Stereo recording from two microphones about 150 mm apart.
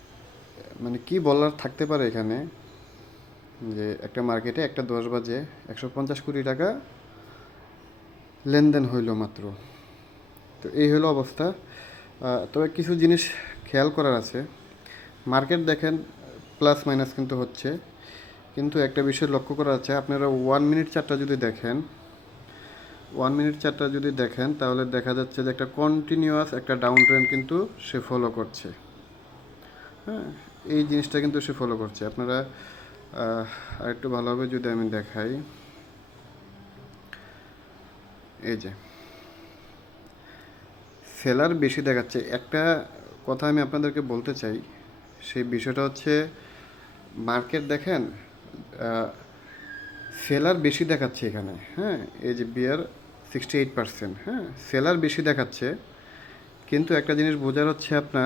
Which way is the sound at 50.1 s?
10° left (ahead or behind).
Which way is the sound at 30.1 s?
15° left (ahead or behind).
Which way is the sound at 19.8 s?
15° left (ahead or behind).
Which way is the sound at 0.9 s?
10° left (ahead or behind).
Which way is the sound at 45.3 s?
5° left (ahead or behind).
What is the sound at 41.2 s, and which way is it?
Speech, 10° left (ahead or behind).